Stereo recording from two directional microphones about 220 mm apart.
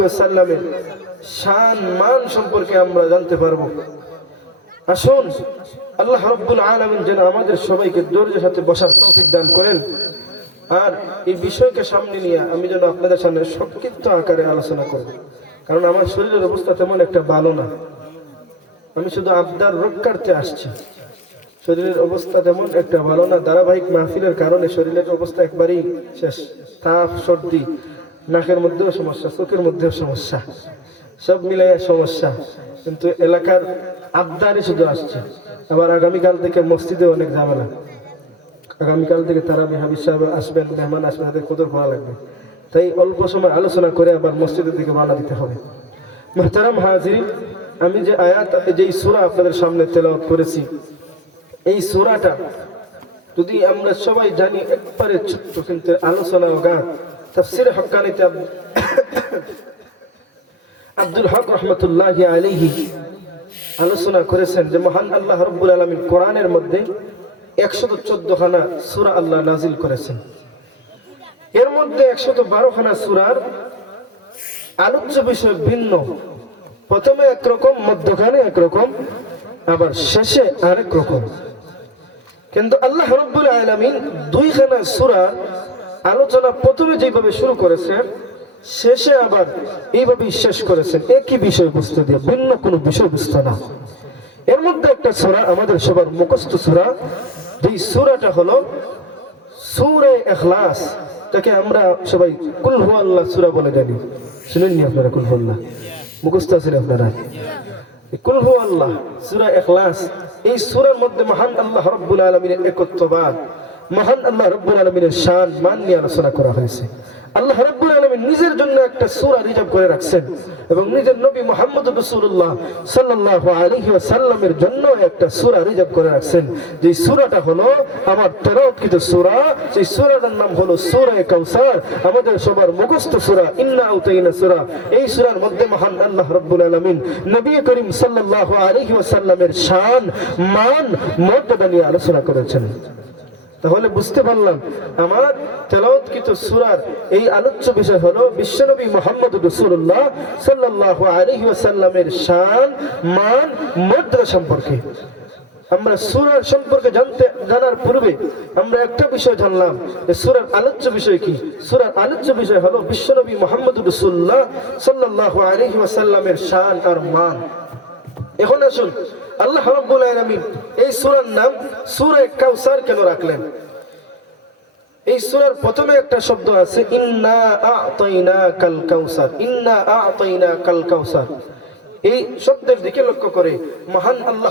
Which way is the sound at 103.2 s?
55° left (ahead or behind).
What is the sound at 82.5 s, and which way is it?
A man's voice, 55° left (ahead or behind).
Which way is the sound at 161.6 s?
55° left (ahead or behind).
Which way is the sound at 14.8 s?
45° right (ahead or behind).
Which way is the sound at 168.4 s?
55° left (ahead or behind).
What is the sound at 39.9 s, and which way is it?
A man's voice, 55° left (ahead or behind).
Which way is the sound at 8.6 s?
55° left (ahead or behind).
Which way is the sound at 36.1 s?
55° left (ahead or behind).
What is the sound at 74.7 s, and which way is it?
A man's voice, 55° left (ahead or behind).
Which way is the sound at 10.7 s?
55° left (ahead or behind).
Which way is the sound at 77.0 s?
55° left (ahead or behind).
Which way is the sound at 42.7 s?
55° left (ahead or behind).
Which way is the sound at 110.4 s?
55° left (ahead or behind).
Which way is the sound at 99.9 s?
55° left (ahead or behind).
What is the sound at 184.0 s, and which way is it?
A man's voice, 55° left (ahead or behind).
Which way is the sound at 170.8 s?
55° left (ahead or behind).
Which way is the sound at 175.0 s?
55° left (ahead or behind).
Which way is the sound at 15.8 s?
55° left (ahead or behind).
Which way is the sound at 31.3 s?
55° left (ahead or behind).